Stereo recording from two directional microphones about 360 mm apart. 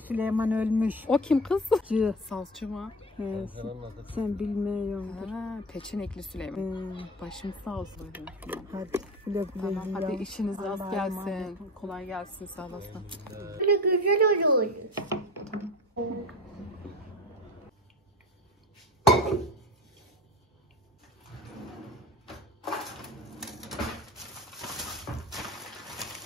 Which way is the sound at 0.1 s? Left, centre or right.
Centre.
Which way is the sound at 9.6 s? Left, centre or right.
Centre.